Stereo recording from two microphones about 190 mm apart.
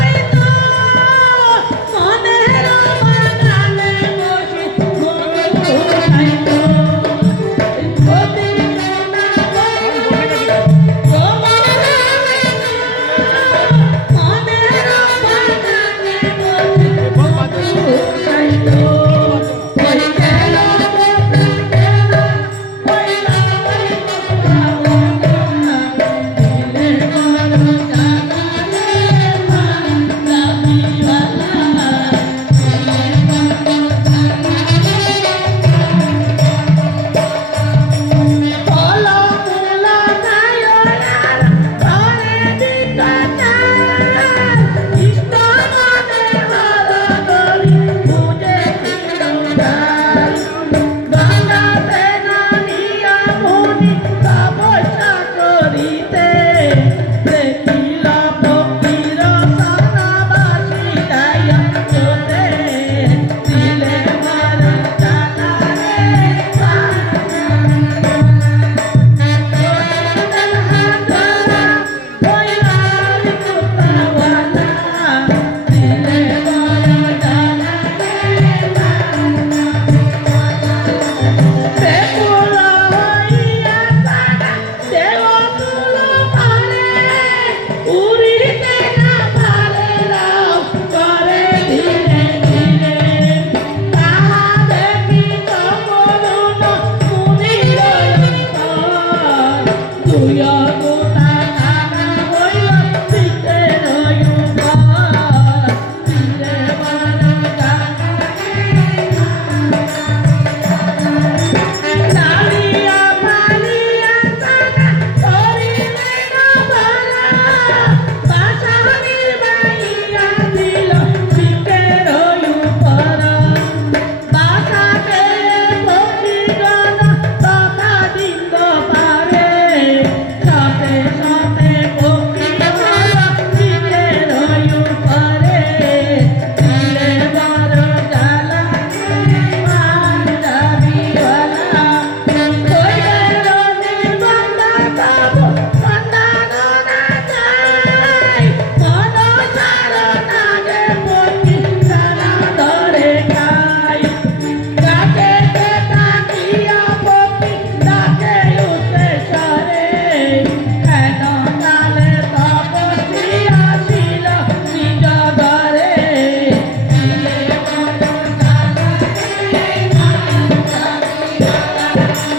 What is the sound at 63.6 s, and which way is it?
Music, 60° left (ahead or behind).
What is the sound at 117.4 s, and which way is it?
Music, 55° left (ahead or behind).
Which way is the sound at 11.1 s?
65° left (ahead or behind).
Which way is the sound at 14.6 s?
60° left (ahead or behind).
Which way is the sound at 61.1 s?
60° left (ahead or behind).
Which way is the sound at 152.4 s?
55° left (ahead or behind).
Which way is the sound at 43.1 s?
65° left (ahead or behind).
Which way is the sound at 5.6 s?
50° left (ahead or behind).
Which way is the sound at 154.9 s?
55° left (ahead or behind).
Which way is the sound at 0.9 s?
60° left (ahead or behind).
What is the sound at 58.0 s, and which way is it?
Music, 60° left (ahead or behind).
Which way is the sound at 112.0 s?
55° left (ahead or behind).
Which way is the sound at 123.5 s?
60° left (ahead or behind).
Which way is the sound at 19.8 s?
55° left (ahead or behind).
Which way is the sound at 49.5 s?
60° left (ahead or behind).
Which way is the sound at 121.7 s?
55° left (ahead or behind).